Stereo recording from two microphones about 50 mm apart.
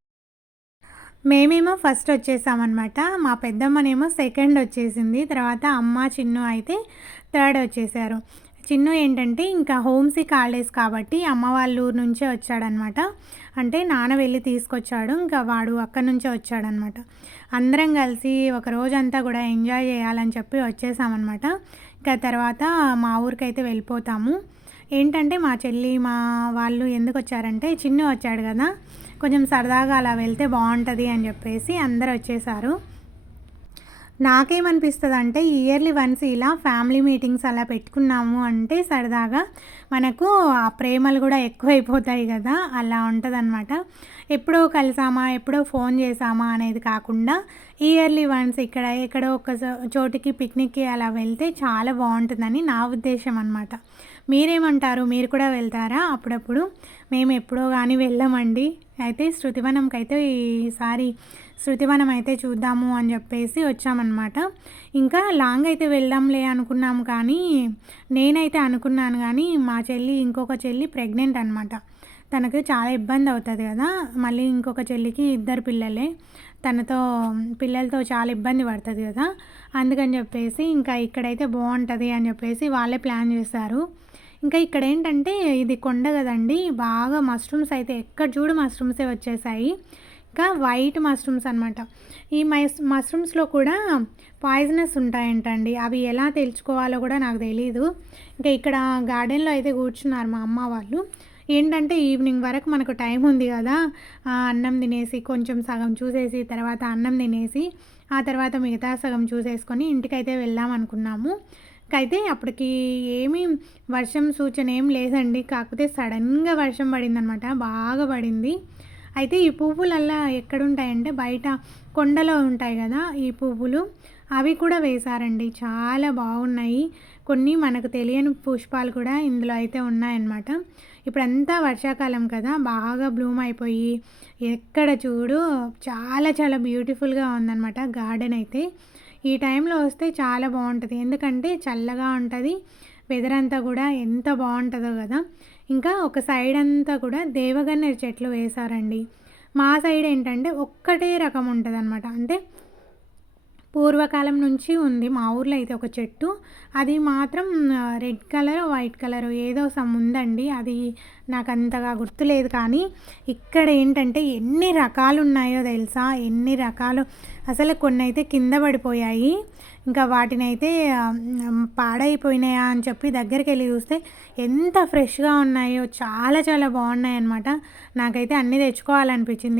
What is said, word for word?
మేమేమో ఫస్ట్ వచ్చేసామన్నమాట. మా పెద్దమ్మనేమో సెకండ్ వచ్చేసింది. తర్వాత అమ్మ, చిన్ను అయితే థర్డ్ వచ్చేసారు. చిన్ను ఏంటంటే ఇంకా హోమ్ సిక్ హాలిడేస్ కాబట్టి అమ్మ వాళ్ళ ఊరు నుంచే వచ్చాడనమాట. అంటే నాన్న వెళ్ళి తీసుకొచ్చాడు, ఇంకా వాడు అక్కడి నుంచే వచ్చాడనమాట. అందరం కలిసి ఒక రోజంతా కూడా ఎంజాయ్ చేయాలని చెప్పి వచ్చేసామన్నమాట. ఇంకా తర్వాత మా ఊరికైతే వెళ్ళిపోతాము. ఏంటంటే మా చెల్లి మా వాళ్ళు ఎందుకు వచ్చారంటే చిన్ను వచ్చాడు కదా, కొంచెం సరదాగా అలా వెళ్తే బాగుంటుంది అని చెప్పేసి అందరు వచ్చేసారు. నాకేమనిపిస్తుంది అంటే ఇయర్లీ వన్స్ ఇలా ఫ్యామిలీ మీటింగ్స్ అలా పెట్టుకున్నాము అంటే సరదాగా మనకు ఆ ప్రేమలు కూడా ఎక్కువైపోతాయి కదా, అలా ఉంటుందన్నమాట. ఎప్పుడో కలిసామా, ఎప్పుడో ఫోన్ చేసామా అనేది కాకుండా ఇయర్లీ వన్స్ ఇక్కడ ఎక్కడో ఒక చోటికి పిక్నిక్కి అలా వెళ్తే చాలా బాగుంటుందని నా ఉద్దేశం అన్నమాట. మీరేమంటారు? మీరు కూడా వెళ్తారా అప్పుడప్పుడు? మేము ఎప్పుడో కానీ వెళ్ళామండి. అయితే శృతివనంకి అయితే ఈసారి శృతివనం అయితే చూద్దాము అని చెప్పేసి వచ్చామన్నమాట. ఇంకా లాంగ్ అయితే వెళ్దాంలే అనుకున్నాము, కానీ నేనైతే అనుకున్నాను కానీ మా చెల్లి ఇంకొక చెల్లి ప్రెగ్నెంట్ అనమాట. తనకు చాలా ఇబ్బంది అవుతుంది కదా, మళ్ళీ ఇంకొక చెల్లికి ఇద్దరు పిల్లలే, తనతో పిల్లలతో చాలా ఇబ్బంది పడుతుంది కదా, అందుకని చెప్పేసి ఇంకా ఇక్కడైతే బాగుంటుంది అని చెప్పేసి వాళ్ళే ప్లాన్ చేశారు. ఇంకా ఇక్కడ ఏంటంటే ఇది కొండ కదండి, బాగా మష్రూమ్స్ అయితే ఎక్కడ చూడు మష్రూమ్సే వచ్చేసాయి. ఇంకా వైట్ మష్రూమ్స్ అనమాట. ఈ మస్ మష్రూమ్స్లో కూడా పాయిజనస్ ఉంటాయంటండి, అవి ఎలా తెలుసుకోవాలో కూడా నాకు తెలీదు. ఇంకా ఇక్కడ గార్డెన్లో అయితే కూర్చున్నారు మా అమ్మ వాళ్ళు. ఏంటంటే ఈవినింగ్ వరకు మనకు టైం ఉంది కదా, అన్నం తినేసి కొంచెం సగం చూసేసి తర్వాత అన్నం తినేసి ఆ తర్వాత మిగతా సగం చూసేసుకొని ఇంటికైతే వెళ్దాం అనుకున్నాము. అయితే అప్పటికి ఏమీ వర్షం సూచన ఏం లేదండి, కాకపోతే సడన్గా వర్షం పడిందనమాట, బాగా పడింది. అయితే ఈ పువ్వులల్లా ఎక్కడుంటాయంటే బయట కొండలో ఉంటాయి కదా ఈ పువ్వులు, అవి కూడా వేశారండి, చాలా బాగున్నాయి. కొన్ని మనకు తెలియని పుష్పాలు కూడా ఇందులో అయితే ఉన్నాయన్నమాట. ఇప్పుడంతా వర్షాకాలం కదా, బాగా బ్లూమ్ అయిపోయి ఎక్కడ చూడు చాలా చాలా బ్యూటిఫుల్గా ఉందన్నమాట గార్డెన్ అయితే. ఈ టైంలో వస్తే చాలా బాగుంటుంది, ఎందుకంటే చల్లగా ఉంటుంది వెదర్ అంతా కూడా, ఎంత బాగుంటుందో కదా. ఇంకా ఒక సైడ్ అంతా కూడా దేవగన్నేరు చెట్లు వేశారండి. మా సైడ్ ఏంటంటే ఒక్కటే రకం ఉంటుంది అనమాట, అంటే పూర్వకాలం నుంచి ఉంది మా ఊర్లో అయితే ఒక చెట్టు, అది మాత్రం రెడ్ కలర్ వైట్ కలర్ ఏదో సమ్ ఉందండి, అది నాకు అంతగా గుర్తులేదు. కానీ ఇక్కడ ఏంటంటే ఎన్ని రకాలు ఉన్నాయో తెలుసా, ఎన్ని రకాలు, అసలు కొన్ని అయితే కింద పడిపోయాయి, ఇంకా వాటిని అయితే పాడైపోయినాయా అని చెప్పి దగ్గరికి వెళ్ళి చూస్తే ఎంత ఫ్రెష్గా ఉన్నాయో, చాలా చాలా బాగున్నాయి అన్నమాట. నాకైతే అన్నీ తెచ్చుకోవాలనిపించింది.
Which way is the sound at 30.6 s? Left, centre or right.
Centre.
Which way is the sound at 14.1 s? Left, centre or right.
Right.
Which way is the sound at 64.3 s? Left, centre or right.
Right.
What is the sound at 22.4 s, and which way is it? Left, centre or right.
A woman's voice, right.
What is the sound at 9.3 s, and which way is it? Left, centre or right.
A woman's voice, right.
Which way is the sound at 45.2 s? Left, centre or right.
Right.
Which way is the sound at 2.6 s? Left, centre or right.
Right.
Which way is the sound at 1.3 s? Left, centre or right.
Right.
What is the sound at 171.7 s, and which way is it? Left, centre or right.
A woman's voice, right.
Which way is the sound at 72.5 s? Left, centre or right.
Right.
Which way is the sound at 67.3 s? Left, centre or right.
Right.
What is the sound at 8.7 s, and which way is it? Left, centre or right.
A woman's voice, centre.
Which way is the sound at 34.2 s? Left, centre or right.
Right.